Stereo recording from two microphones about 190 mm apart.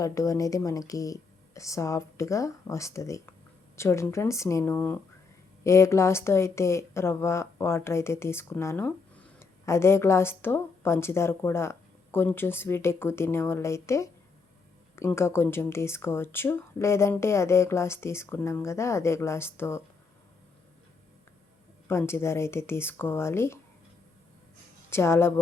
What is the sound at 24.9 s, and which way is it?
Speech, 15° left (ahead or behind).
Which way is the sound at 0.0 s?
15° left (ahead or behind).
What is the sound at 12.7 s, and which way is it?
Speech, 15° left (ahead or behind).